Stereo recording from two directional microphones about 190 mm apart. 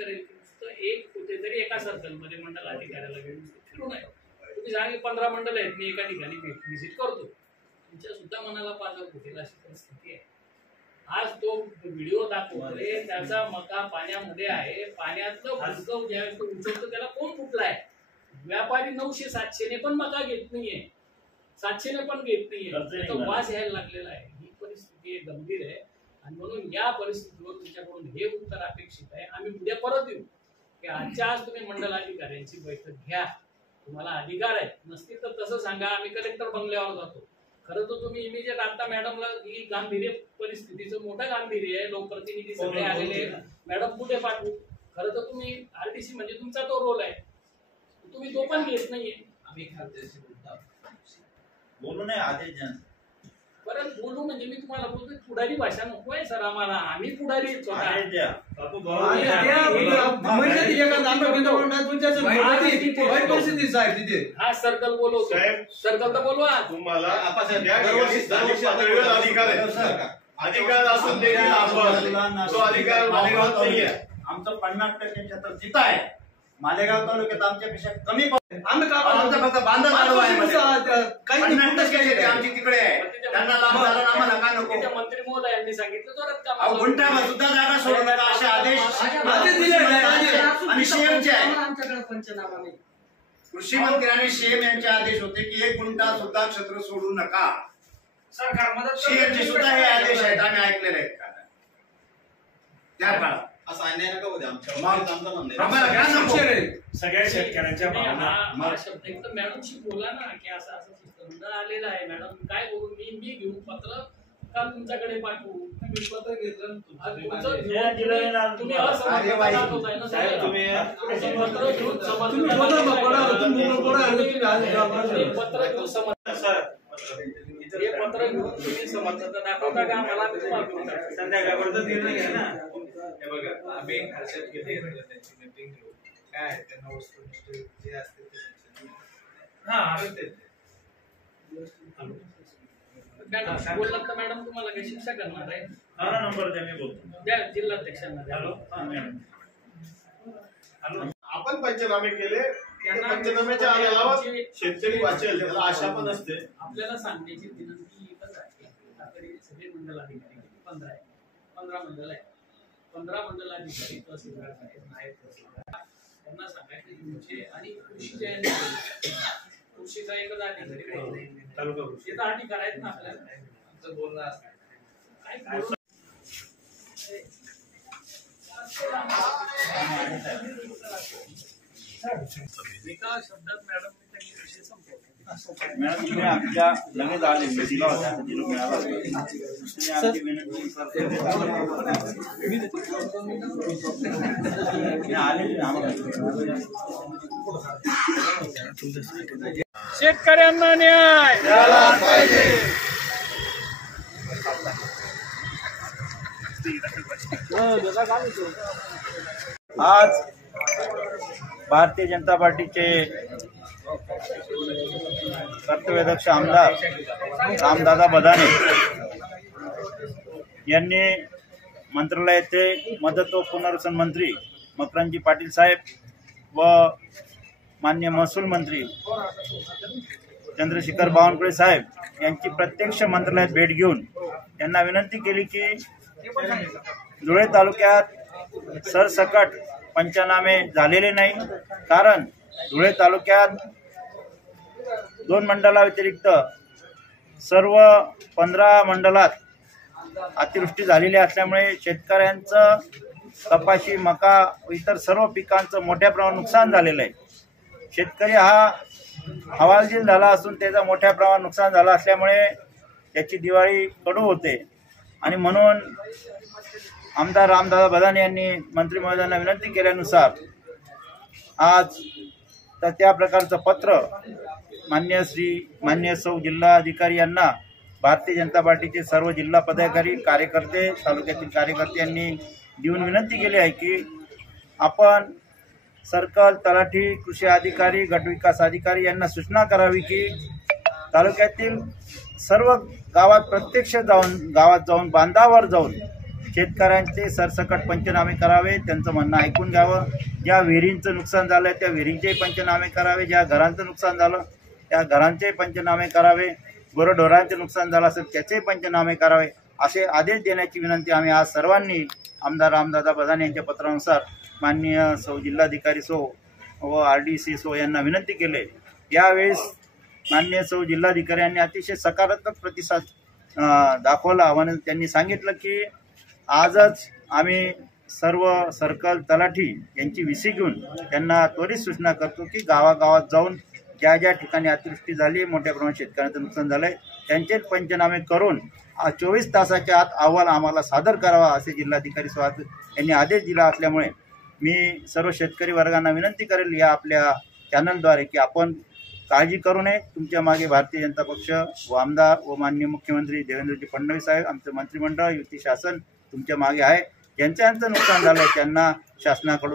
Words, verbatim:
एक कुठेतरी एका सर्कलमध्ये मंडल अधिकाऱ्याला घेऊन फिरू नये. तुम्ही सांगे पंधरा मंडल आहेत, मी एका ठिकाणी व्हिजिट करतो, तुमच्या सुद्धा मनाला पाजर फुटेल अशी परिस्थिती आहे. आज तो व्हिडिओ दाखवतोय, त्याचा मका पाण्यामध्ये आहे, पाण्यातलं भुसकव ज्यावेळेस तो उचलतो त्याला कोण फुटलाय? व्यापारी नऊशे सातशेने पण मका घेत नाहीये, सातशेने पण घेत नाहीये, त्याचा वास यायला लागलेला आहे. ही परिस्थिती गंभीर आहे आणि म्हणून या परिस्थितीवर तुमच्याकडून हे उत्तर अपेक्षित आहे. आम्ही उद्या परत येऊ की आजच्या आज तुम्ही मंडल अधिकाऱ्यांची बैठक घ्या, तुम्हाला अधिकार आहे. नसतील तर तसं सांगा, आम्ही कलेक्टर बंगल्यावर जातो. खरं तर तुम्ही इमिजिएट आता मॅडमला ही गांभीर्य परिस्थितीचं मोठं गांभीर्य आहे, लोकप्रतिनिधी सगळे आलेले, मॅडम कुठे पाठवू? खरं तर तुम्ही आरटीसी म्हणजे तुमचा तो रोल आहे, तुम्ही तो पण घेत नाहीये. आम्ही बोलू नाही आदेश द्या परत बोलू म्हणजे मी तुम्हाला बोलतोय पुढारी भाषा नको आहे सर आम्हाला. आम्ही पुढारी हा सर्कल बोलवतो, सर्कल तर बोलवा तुम्हाला. अधिकार असून देखील आमचं पन्नास टक्के क्षेत्र जिथं आहे मालेगाव तालुक्यात आमच्यापेक्षा कमी आम्ही फक्त बांधत आलो आहे, आमची तिकडे आहे, त्यांना लाभ झाला आम्हाला का नको? मंत्री महोदयांनी सांगितलं गुंठा सुद्धा जागा सोडू नका असे आदेश आणि सीएमचे आहे. आमच्याकडे पंचनामा नाही. कृषी मंत्री आणि सीएम यांचे आदेश होते की एक गुंठा सुद्धा क्षेत्र सोडू नका. सरकार सीएमचे सुद्धा हे आदेश आहेत, आम्ही ऐकलेले आहेत त्या काळात. सगळ्या शेतकऱ्यांच्या मॅडमशी बोला ना की असं असं आलेलं आहे, मॅडम काय बोलू? मी मी घेऊन पत्र का तुमच्याकडे पाठवू? तुम्ही पत्र घेतलं तुम्ही पत्र घेऊन समज हे पत्र घेऊन तुम्ही समर्थता दाखवता का आम्हाला? संध्याकाळपर्यंत निर्णय घ्या ना. हे बघा आम्ही हर्षद किती घेतलं त्यांची मीटिंग घेऊ, काय त्यांना वस्तुनिष्ठ जे असते ते हा आले मॅडम बोललात तर मॅडम तुम्हाला काही शिक्षा करणार आहे? हा नंबर द्या, मी बोलतो द्या जिल्हाध्यक्षांना. हॅलो हा मॅडम, हॅलो आपण पंचनामे केले, पंचनाम्याच्या आल्याला शेतकरी वाचेल त्याला आशा पण असते. आपल्याला सांगण्याची विनंती एकच आहे, सगळे मंडल अधिकारी पंधरा आहे, पंधरा मंडल आहे, पंधरा मंडल अधिकारी तहसीलदार आहेत, नायब तहसीलदार, त्यांना सांगायचे तुमचे आणि कृषीच्या कृषीचा एकच अधिकारी तालुका अधिकार आहेत ना आपल्याला, आमचं बोलणं असतं काय काय एका शब्दात मॅडम त्यांनी विषय संपवला. मॅडम तुम्ही आमच्या लगेच आले भेटीला होत्या निरोप मिळाला होता. आमची विनंती आले. शेतकऱ्यांना न्याय द्यायला पाहिजे. आज भारतीय जनता पार्टीचे कर्तव्यदक्ष आमदार रामदादा बदाने यांनी मंत्रालयाचे मदत व पुनर्वसन मंत्री मकरंदजी पाटील साहेब व माननीय महसूल मंत्री चंद्रशेखर बावनकुळे साहेब यांची प्रत्यक्ष मंत्रालयात भेट घेऊन त्यांना विनंती केली की धुळे तालुक्यात सरसकट पंचनामे झालेले नाही. कारण धुळे तालुक्यात दोन मंडळाव्यतिरिक्त सर्व पंधरा मंडळात अतिवृष्टी झालेली असल्यामुळे शेतकऱ्यांचं कपाशी, मका व इतर सर्व पिकांचं मोठ्या प्रमाणात नुकसान झालेलं आहे. शेतकरी हा हवालदिल झाला असून त्याचा मोठ्या प्रमाणात नुकसान झालं असल्यामुळे त्याची दिवाळी कडू होते आणि म्हणून आमदार रामदादा बदाने यांनी मंत्री महोदयांना विनंती केल्यानुसार आज तर त्या प्रकारचं पत्र मान्य श्री मान्य सौ जिल्हाधिकारी यांना भारतीय जनता पार्टीचे सर्व जिल्हा पदाधिकारी, कार्यकर्ते, तालुक्यातील कार्यकर्ते यांनी देऊन विनंती केली आहे की आपण सर्कल, तलाठी, कृषी अधिकारी, गटविकास अधिकारी यांना सूचना करावी की तालुक्यातील सर्व गावात प्रत्यक्ष जाऊन गावात जाऊन बांधावर जाऊन शेतकऱ्यांचे सरसकट पंचनामे करावे, त्यांचं म्हणणं ऐकून घ्यावं. ज्या विहिरींचं नुकसान झालं त्या विहिरींचेही पंचनामे करावे, ज्या घरांचं नुकसान झालं त्या घरांचेही पंचनामे करावे, गुरढोरांचे नुकसान झालं असेल त्याचेही पंचनामे करावे असे आदेश देण्याची विनंती आम्ही आज सर्वांनी आमदार रामदादा बदाने यांच्या पत्रानुसार माननीय सौ जिल्हाधिकारी सो व आर डी सी सो यांना विनंती केले. यावेळेस माननीय सौ जिल्हाधिकारी यांनी अतिशय सकारात्मक प्रतिसाद दाखवला म्हणून त्यांनी सांगितलं की आजच आम्ही सर्व सर्कल, तलाठी यांची विसी घेऊन त्यांना त्वरित सूचना करतो की गावागावात जाऊन ज्या ज्या ठिकाणी अतिवृष्टी झाली, मोठ्या प्रमाणात शेतकऱ्यांचं नुकसान झालं आहे त्यांचे पंचनामे करून चोवीस तासाच्या आत अहवाल आम्हाला सादर करावा असे जिल्हाधिकारी स्वागत यांनी आदेश दिला असल्यामुळे मी सर्व शेतकरी वर्गांना विनंती करेल या आपल्या चॅनलद्वारे की आपण काळजी करू नये. तुमच्या मागे भारतीय जनता पक्ष व आमदार व माननीय मुख्यमंत्री देवेंद्रजी फडणवीस साहेब, आमचं मंत्रिमंडळ, युती शासन तुमच्या मागे आहे. ज्यांचं यांचं नुकसान झालं आहे त्यांना शासनाकडून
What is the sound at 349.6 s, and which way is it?
A man's voice, 15° right (ahead or behind).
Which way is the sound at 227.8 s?
15° right (ahead or behind).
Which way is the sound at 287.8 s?
10° right (ahead or behind).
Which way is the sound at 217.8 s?
10° right (ahead or behind).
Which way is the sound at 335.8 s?
10° right (ahead or behind).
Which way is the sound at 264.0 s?
15° right (ahead or behind).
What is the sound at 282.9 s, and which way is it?
A man's voice, 10° right (ahead or behind).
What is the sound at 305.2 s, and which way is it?
Speech, 15° right (ahead or behind).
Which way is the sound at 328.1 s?
10° right (ahead or behind).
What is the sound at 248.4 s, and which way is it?
A man's voice, 10° right (ahead or behind).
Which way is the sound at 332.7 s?
10° right (ahead or behind).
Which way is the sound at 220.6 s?
10° right (ahead or behind).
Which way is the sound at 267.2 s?
5° right (ahead or behind).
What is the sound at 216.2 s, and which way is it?
A man's voice, 20° right (ahead or behind).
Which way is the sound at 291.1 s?
15° right (ahead or behind).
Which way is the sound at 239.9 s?
5° right (ahead or behind).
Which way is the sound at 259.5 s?
10° right (ahead or behind).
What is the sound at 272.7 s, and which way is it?
A man's voice, 10° right (ahead or behind).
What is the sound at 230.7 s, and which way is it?
A man's voice, 20° right (ahead or behind).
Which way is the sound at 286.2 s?
15° right (ahead or behind).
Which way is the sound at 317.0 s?
5° right (ahead or behind).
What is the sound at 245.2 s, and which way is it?
A man's voice, 15° right (ahead or behind).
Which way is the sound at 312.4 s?
10° right (ahead or behind).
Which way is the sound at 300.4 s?
5° right (ahead or behind).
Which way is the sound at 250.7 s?
10° right (ahead or behind).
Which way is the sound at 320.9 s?
10° right (ahead or behind).